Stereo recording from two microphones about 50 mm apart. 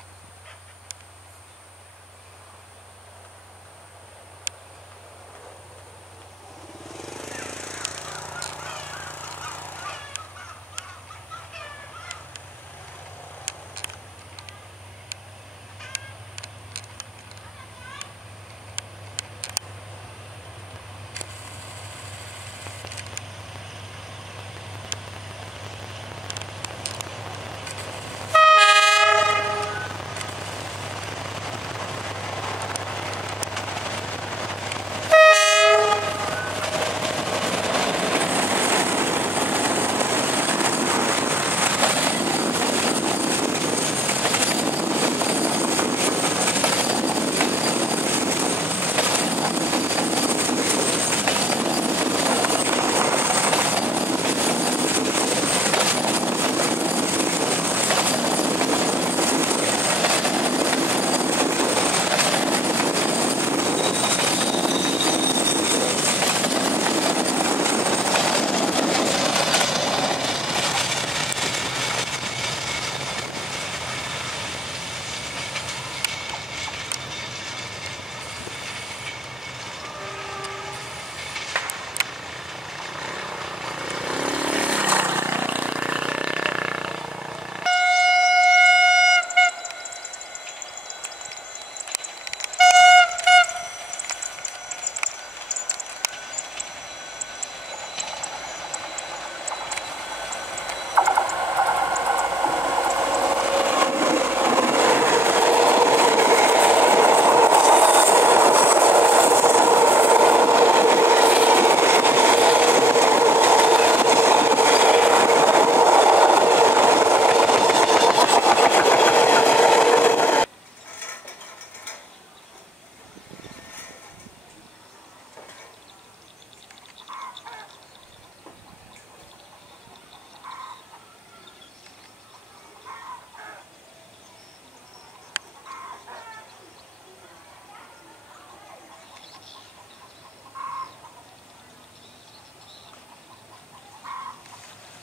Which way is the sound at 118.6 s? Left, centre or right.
Left.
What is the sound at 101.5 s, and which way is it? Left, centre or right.
Train, right.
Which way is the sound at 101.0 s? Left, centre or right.
Right.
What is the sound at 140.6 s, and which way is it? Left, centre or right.
Bird, right.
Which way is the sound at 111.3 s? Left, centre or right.
Right.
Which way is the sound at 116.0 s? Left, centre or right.
Right.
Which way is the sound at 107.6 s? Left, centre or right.
Right.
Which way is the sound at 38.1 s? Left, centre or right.
Right.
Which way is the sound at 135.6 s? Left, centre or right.
Right.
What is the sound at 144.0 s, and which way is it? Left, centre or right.
Water, right.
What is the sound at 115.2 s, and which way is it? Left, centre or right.
Train, right.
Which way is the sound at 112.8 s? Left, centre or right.
Right.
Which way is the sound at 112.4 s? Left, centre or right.
Right.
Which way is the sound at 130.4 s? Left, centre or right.
Right.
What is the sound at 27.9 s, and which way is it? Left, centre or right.
Train, centre.